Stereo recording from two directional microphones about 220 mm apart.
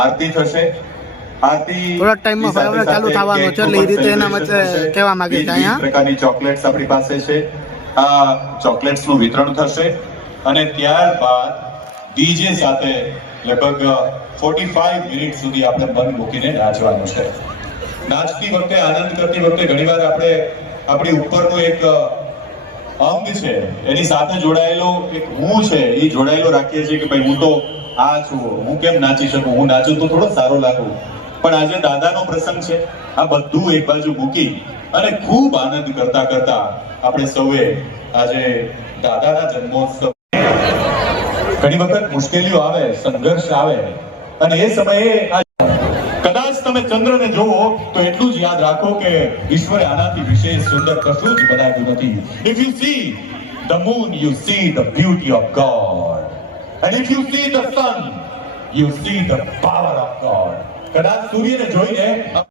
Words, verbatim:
આરતી થશે. આરતી થોડા ટાઈમમાં ફટાફટ ચાલુ થવાનો છે એટલે એ રીતે એના વચ્ચે કહેવા માંગે છે. અહીંયા પ્રકારની ચોકલેટ્સ આપણી પાસે છે. આ ચોકલેટ્સ નું વિતરણ થશે અને ત્યારબાદ ડીજે સાથે લગભગ ફોર્ટી-ફાઈવ મિનિટ સુધી આપણે મન મૂકીને નાચવાનું છે. નાચતી વખતે આનંદ કરતી વખતે ઘણીવાર આપણે આપણી ઉપરનું એક અંગ છે એની સાથે જોડાયેલો એક હું છે એ જોડાયેલો રાખીએ છીએ કે ભાઈ હું તો આ છું, હું કેમ નાચી શકું, હું નાચું તો થોડો સારો લાગું. પણ આજે દાદાનો પ્રસંગ છે. આ બધું એક બાજુ મૂકી અને ખૂબ આનંદ કરતા કરતા આપણે સૌએ આજે દાદાના જન્મોત્સવ. ઘણી વખત મુશ્કેલીઓ આવે, સંઘર્ષ આવે અને એ સમયે કદાચ તમે ચંદ્રને જોવો તો એટલું જ યાદ રાખો કે ઈશ્વરે આનાથી વિશેષ સુંદર કશું જ બનાવ્યું નથી. If you see the moon, you see the beauty of God. And if you see the sun, you see the power of God. કદાચ સૂર્યને જોઈને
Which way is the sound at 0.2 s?
15° left (ahead or behind).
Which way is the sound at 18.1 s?
50° left (ahead or behind).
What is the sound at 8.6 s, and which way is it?
Speech, 15° left (ahead or behind).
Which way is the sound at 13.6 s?
40° left (ahead or behind).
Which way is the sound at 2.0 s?
10° left (ahead or behind).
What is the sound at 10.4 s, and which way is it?
A man's voice, 30° left (ahead or behind).